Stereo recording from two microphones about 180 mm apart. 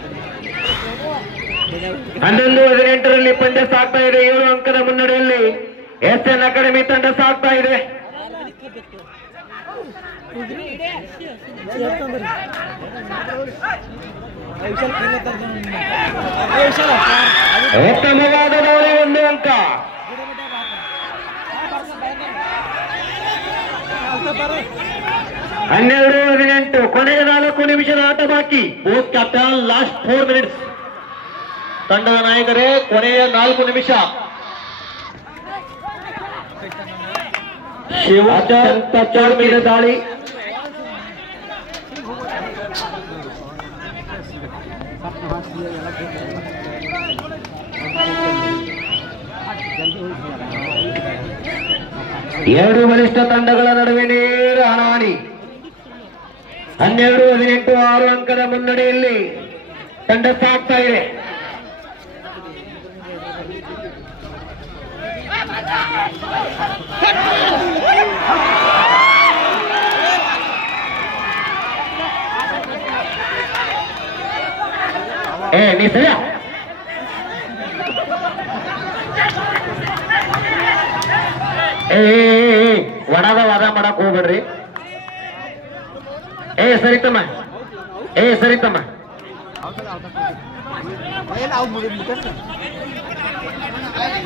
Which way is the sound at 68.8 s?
30° left (ahead or behind).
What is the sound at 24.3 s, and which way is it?
Speech, 35° right (ahead or behind).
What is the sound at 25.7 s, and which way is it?
A man's voice, 90° right.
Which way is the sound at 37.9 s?
90° right.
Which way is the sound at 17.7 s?
90° right.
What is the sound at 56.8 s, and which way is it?
A man's voice, 90° right.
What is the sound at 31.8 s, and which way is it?
A man's voice, 90° right.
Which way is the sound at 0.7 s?
15° right (ahead or behind).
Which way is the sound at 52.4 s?
75° right (ahead or behind).